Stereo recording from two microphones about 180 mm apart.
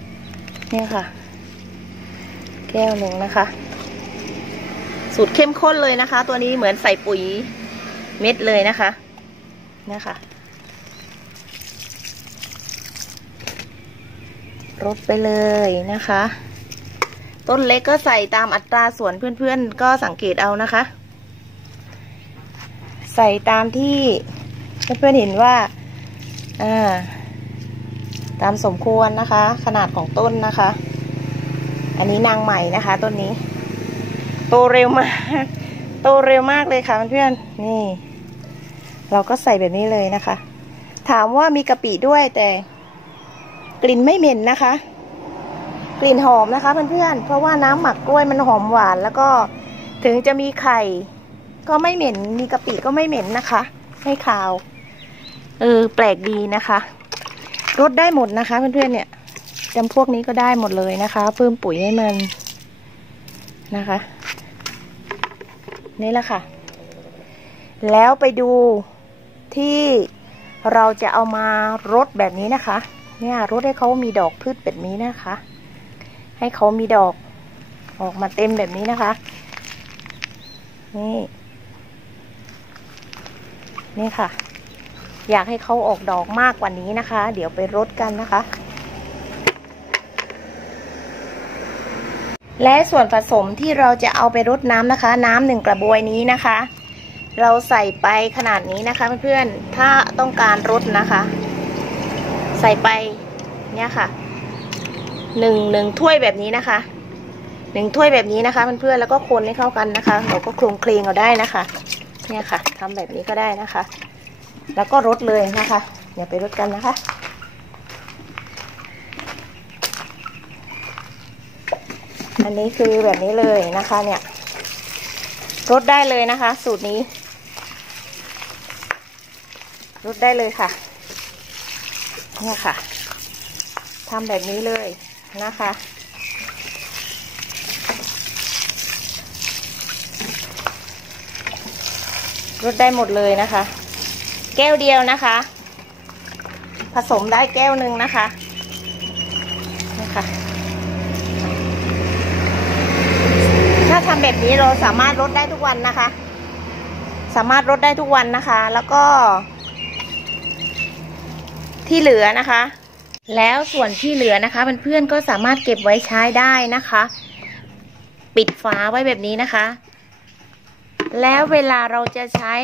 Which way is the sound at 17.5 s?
20° left (ahead or behind).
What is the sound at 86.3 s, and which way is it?
A woman's voice, 5° left (ahead or behind).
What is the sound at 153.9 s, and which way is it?
Speech, 10° left (ahead or behind).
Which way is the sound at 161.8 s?
Centre (ahead or behind).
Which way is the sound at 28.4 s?
15° left (ahead or behind).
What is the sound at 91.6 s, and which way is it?
Vehicle, 70° left (ahead or behind).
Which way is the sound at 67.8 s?
10° left (ahead or behind).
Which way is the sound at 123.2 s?
15° left (ahead or behind).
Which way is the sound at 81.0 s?
10° left (ahead or behind).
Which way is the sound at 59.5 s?
5° right (ahead or behind).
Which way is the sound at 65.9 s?
10° left (ahead or behind).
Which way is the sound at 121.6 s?
65° left (ahead or behind).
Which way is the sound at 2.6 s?
10° right (ahead or behind).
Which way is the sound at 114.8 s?
5° left (ahead or behind).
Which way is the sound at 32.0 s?
20° left (ahead or behind).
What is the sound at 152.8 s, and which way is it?
Vehicle, 65° left (ahead or behind).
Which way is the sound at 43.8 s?
35° left (ahead or behind).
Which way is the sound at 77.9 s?
5° left (ahead or behind).